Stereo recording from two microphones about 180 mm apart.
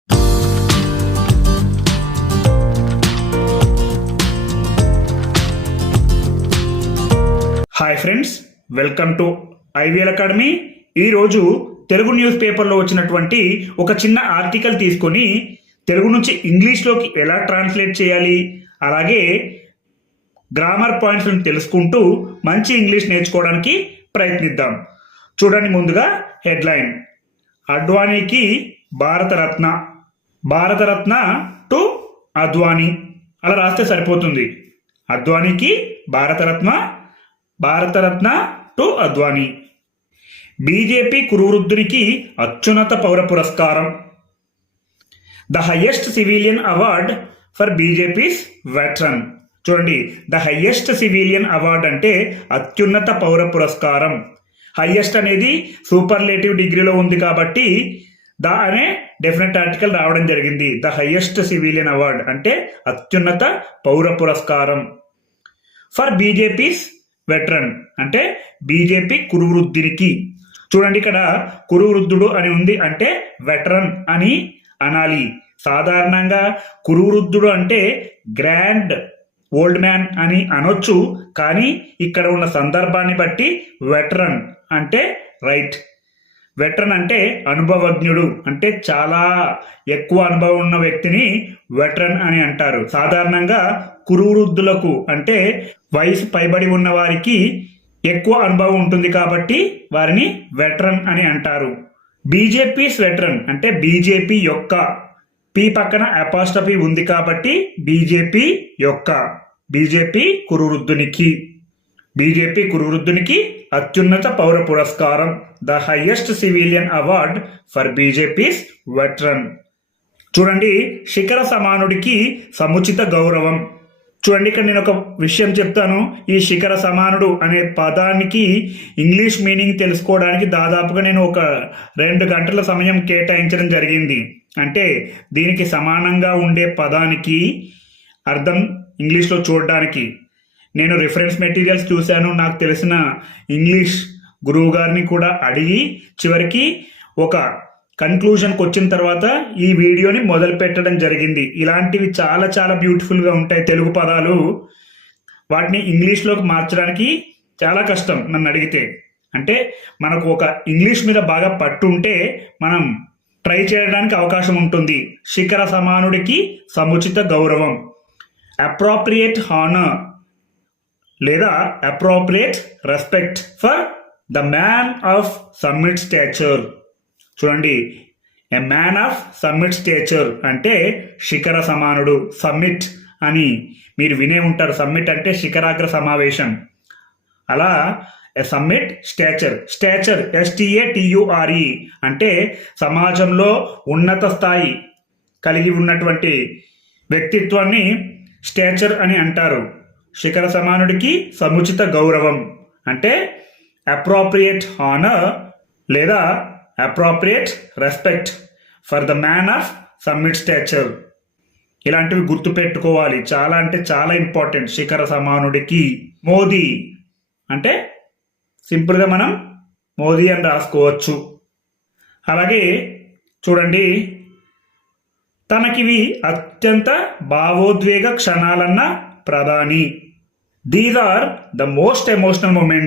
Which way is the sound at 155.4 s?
40° left (ahead or behind).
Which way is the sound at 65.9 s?
35° left (ahead or behind).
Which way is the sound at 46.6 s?
30° left (ahead or behind).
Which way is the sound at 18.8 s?
35° left (ahead or behind).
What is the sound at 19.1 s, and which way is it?
A man's voice, 35° left (ahead or behind).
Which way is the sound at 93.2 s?
35° left (ahead or behind).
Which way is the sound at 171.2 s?
40° left (ahead or behind).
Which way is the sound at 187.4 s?
30° left (ahead or behind).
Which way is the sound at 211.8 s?
35° left (ahead or behind).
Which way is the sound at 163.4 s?
40° left (ahead or behind).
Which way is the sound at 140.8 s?
40° left (ahead or behind).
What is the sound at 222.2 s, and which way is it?
Speech, 35° left (ahead or behind).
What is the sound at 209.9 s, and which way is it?
Speech, 35° left (ahead or behind).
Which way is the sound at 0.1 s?
Centre (ahead or behind).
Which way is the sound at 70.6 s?
40° left (ahead or behind).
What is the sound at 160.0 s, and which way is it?
Speech, 40° left (ahead or behind).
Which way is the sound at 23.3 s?
35° left (ahead or behind).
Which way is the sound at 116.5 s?
30° left (ahead or behind).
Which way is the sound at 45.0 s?
35° left (ahead or behind).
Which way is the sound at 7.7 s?
35° left (ahead or behind).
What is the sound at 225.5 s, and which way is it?
Speech, 35° left (ahead or behind).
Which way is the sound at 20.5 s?
35° left (ahead or behind).